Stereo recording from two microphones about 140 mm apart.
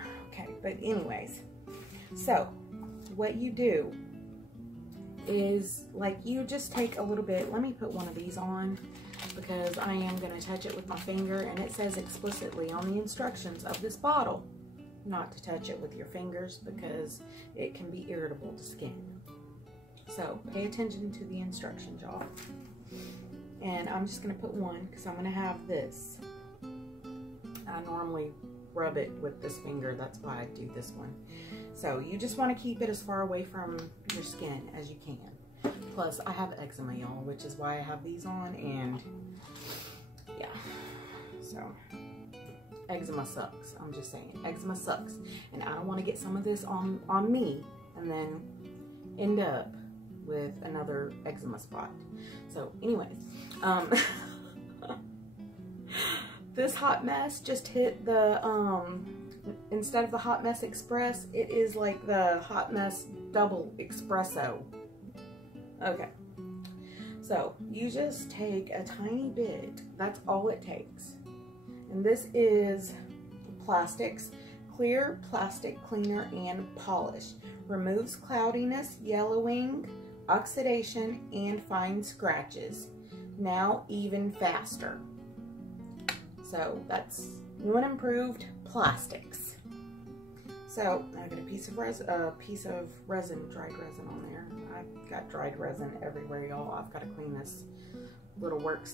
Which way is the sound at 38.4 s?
20° right (ahead or behind).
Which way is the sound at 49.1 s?
25° right (ahead or behind).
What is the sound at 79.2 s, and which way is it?
Music, 25° right (ahead or behind).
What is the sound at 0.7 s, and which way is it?
Speech, 20° right (ahead or behind).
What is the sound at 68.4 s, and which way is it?
A woman's voice, 30° right (ahead or behind).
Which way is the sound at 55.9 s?
30° right (ahead or behind).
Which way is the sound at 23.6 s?
25° right (ahead or behind).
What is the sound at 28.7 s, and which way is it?
Speech, 25° right (ahead or behind).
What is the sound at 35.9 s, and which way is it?
Speech, 25° right (ahead or behind).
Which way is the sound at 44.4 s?
30° right (ahead or behind).